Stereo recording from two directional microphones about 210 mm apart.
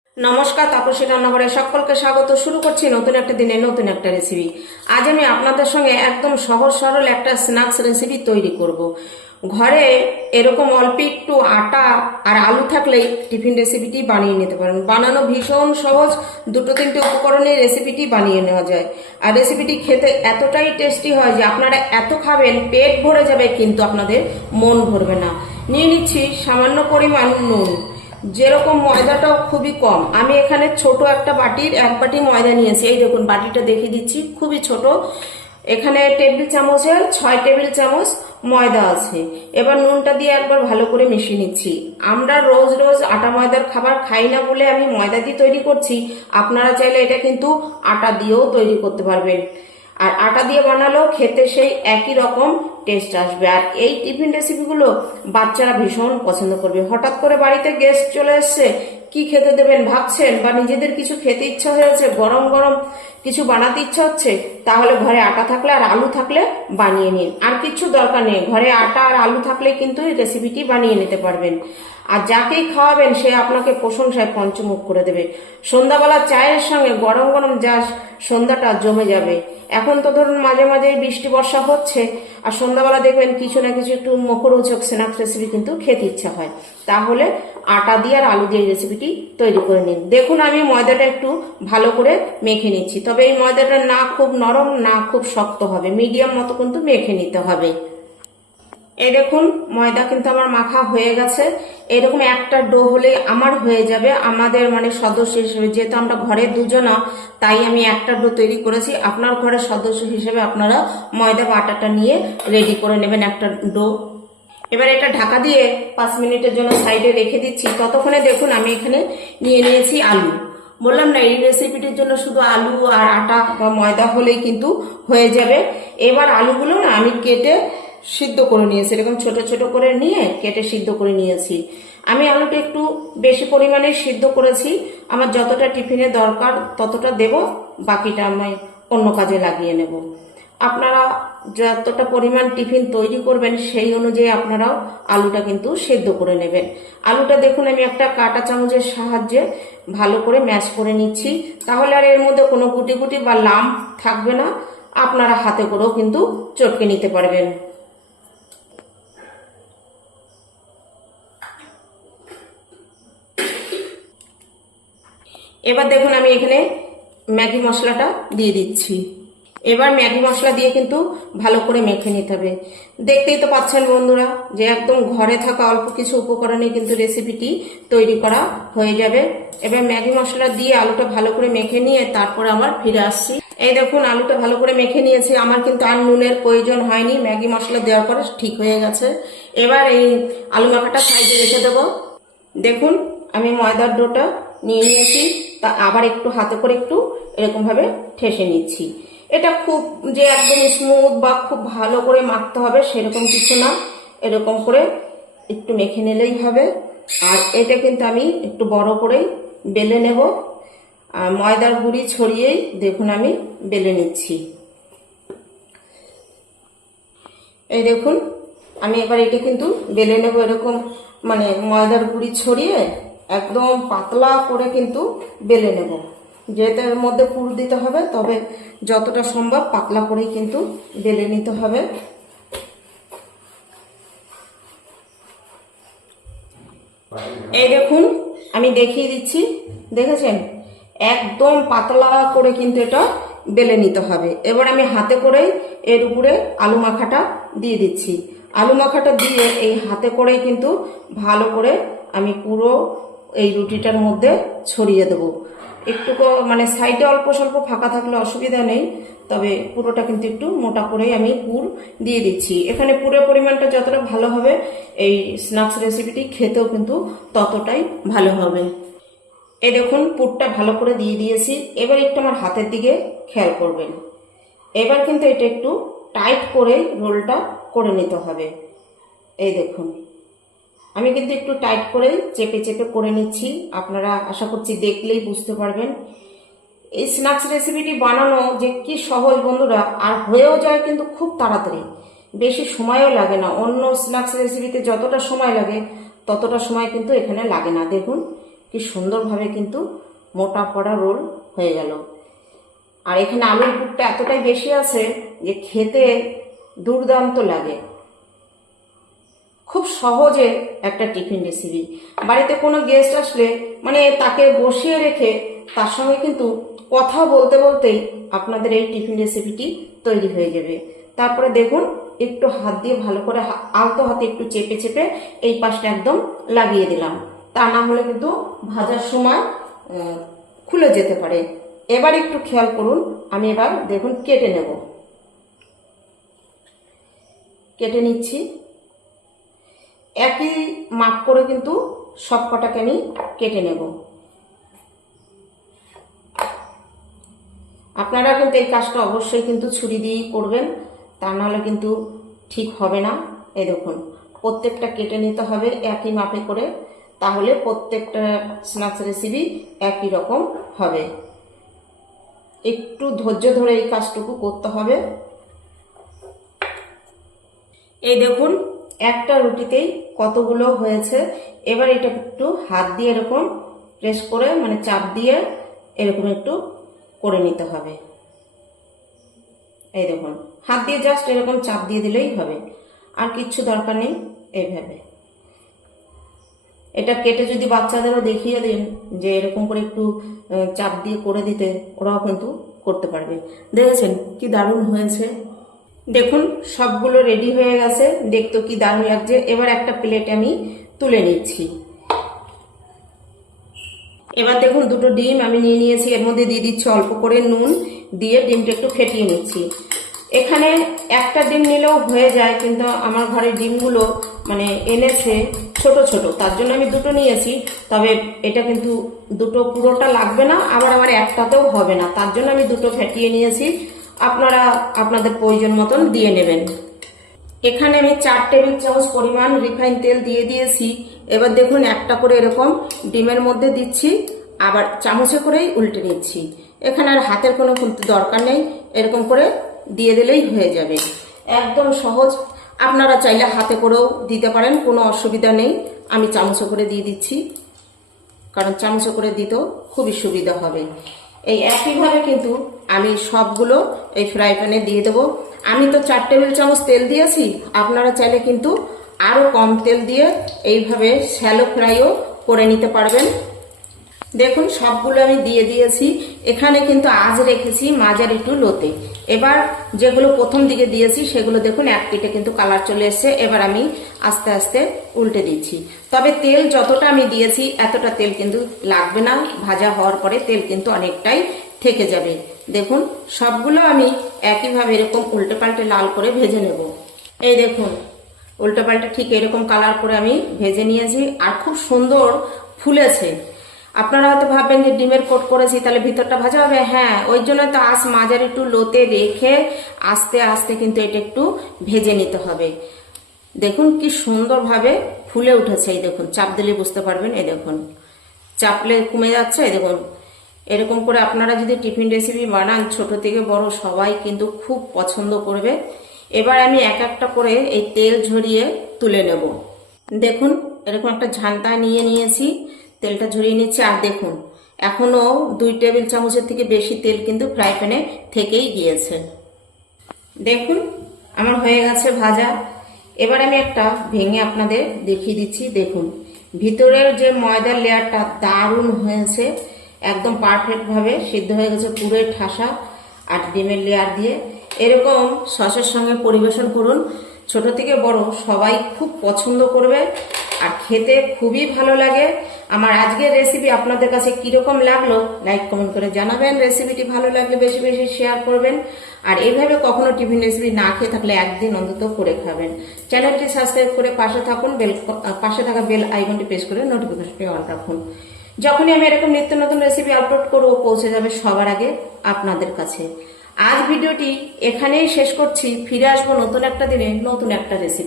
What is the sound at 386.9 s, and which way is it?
A woman's voice, 35° left (ahead or behind).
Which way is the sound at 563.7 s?
45° left (ahead or behind).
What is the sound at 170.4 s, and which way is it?
A woman's voice, 40° left (ahead or behind).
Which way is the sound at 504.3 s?
50° left (ahead or behind).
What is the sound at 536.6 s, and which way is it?
A woman's voice, 40° left (ahead or behind).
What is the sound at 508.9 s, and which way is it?
A woman's voice, 55° left (ahead or behind).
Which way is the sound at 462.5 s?
55° left (ahead or behind).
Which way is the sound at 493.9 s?
50° left (ahead or behind).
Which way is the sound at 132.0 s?
35° left (ahead or behind).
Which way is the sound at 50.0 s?
35° left (ahead or behind).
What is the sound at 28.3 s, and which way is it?
A woman's voice, 45° left (ahead or behind).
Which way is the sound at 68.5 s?
35° left (ahead or behind).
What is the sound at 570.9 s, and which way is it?
A woman's voice, 45° left (ahead or behind).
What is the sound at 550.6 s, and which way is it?
A woman's voice, 45° left (ahead or behind).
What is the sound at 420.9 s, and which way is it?
A woman's voice, 45° left (ahead or behind).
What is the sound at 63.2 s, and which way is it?
A woman's voice, 35° left (ahead or behind).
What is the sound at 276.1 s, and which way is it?
A woman's voice, 35° left (ahead or behind).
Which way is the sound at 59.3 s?
40° left (ahead or behind).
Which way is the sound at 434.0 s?
55° left (ahead or behind).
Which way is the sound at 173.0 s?
40° left (ahead or behind).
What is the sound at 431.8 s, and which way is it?
A woman's voice, 55° left (ahead or behind).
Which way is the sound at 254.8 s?
35° left (ahead or behind).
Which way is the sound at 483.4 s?
50° left (ahead or behind).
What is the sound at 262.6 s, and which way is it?
A woman's voice, 35° left (ahead or behind).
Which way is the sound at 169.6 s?
55° left (ahead or behind).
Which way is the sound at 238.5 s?
30° left (ahead or behind).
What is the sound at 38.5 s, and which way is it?
A woman's voice, 35° left (ahead or behind).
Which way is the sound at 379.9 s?
30° left (ahead or behind).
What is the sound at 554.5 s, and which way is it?
Speech, 45° left (ahead or behind).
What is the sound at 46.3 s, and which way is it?
A woman's voice, 40° left (ahead or behind).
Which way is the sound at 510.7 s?
50° left (ahead or behind).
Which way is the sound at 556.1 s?
50° left (ahead or behind).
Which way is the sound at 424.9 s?
40° left (ahead or behind).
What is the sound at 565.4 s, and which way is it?
A woman's voice, 45° left (ahead or behind).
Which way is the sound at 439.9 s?
50° left (ahead or behind).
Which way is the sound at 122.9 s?
55° left (ahead or behind).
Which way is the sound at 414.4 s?
35° left (ahead or behind).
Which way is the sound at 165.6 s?
50° left (ahead or behind).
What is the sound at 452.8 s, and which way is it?
A woman's voice, 50° left (ahead or behind).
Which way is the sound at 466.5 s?
55° left (ahead or behind).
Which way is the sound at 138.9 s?
40° left (ahead or behind).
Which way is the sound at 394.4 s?
50° left (ahead or behind).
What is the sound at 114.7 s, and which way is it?
A woman's voice, 55° left (ahead or behind).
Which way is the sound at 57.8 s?
35° left (ahead or behind).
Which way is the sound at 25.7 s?
45° left (ahead or behind).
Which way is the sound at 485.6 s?
55° left (ahead or behind).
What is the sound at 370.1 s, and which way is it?
A woman's voice, 30° left (ahead or behind).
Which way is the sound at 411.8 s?
35° left (ahead or behind).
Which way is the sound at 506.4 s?
55° left (ahead or behind).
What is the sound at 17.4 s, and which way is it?
A woman's voice, 45° left (ahead or behind).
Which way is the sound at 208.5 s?
35° left (ahead or behind).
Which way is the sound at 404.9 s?
40° left (ahead or behind).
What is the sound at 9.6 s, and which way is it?
A woman's voice, 45° left (ahead or behind).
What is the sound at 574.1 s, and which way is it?
A woman's voice, 45° left (ahead or behind).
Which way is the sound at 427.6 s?
55° left (ahead or behind).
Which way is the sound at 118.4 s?
45° left (ahead or behind).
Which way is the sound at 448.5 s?
55° left (ahead or behind).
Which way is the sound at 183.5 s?
55° left (ahead or behind).